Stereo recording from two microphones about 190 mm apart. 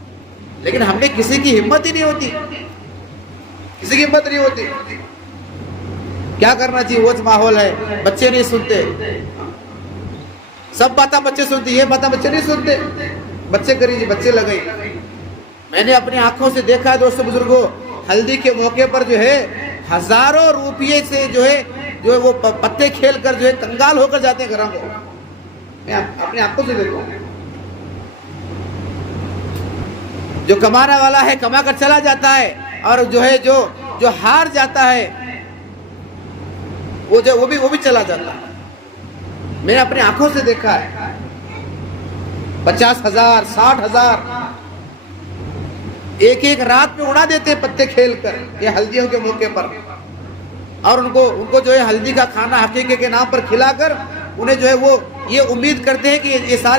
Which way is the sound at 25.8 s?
60° left (ahead or behind).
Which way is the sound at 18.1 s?
70° left (ahead or behind).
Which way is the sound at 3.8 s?
65° left (ahead or behind).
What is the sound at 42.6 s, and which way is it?
A man's voice, 65° left (ahead or behind).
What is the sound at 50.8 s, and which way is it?
A man's voice, 75° left (ahead or behind).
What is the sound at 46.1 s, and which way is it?
A man's voice, 75° left (ahead or behind).